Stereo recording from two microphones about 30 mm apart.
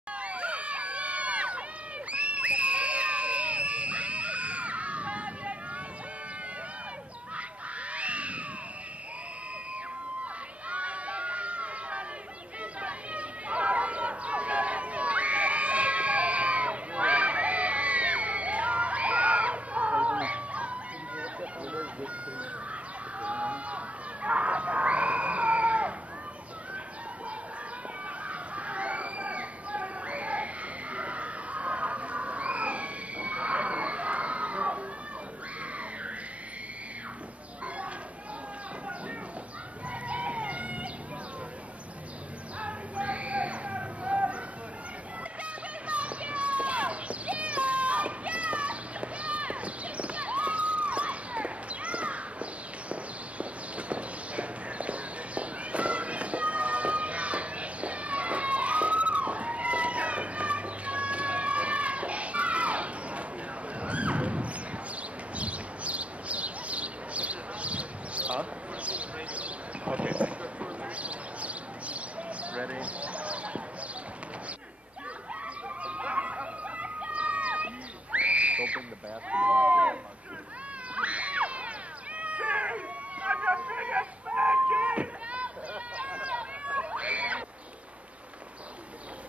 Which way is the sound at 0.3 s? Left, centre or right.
Right.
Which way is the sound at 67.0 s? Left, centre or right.
Right.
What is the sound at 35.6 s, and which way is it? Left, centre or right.
Screaming, right.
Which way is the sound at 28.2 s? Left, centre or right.
Right.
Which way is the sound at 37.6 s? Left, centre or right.
Right.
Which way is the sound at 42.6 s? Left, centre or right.
Right.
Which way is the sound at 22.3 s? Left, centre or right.
Right.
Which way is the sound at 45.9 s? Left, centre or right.
Right.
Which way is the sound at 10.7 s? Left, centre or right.
Right.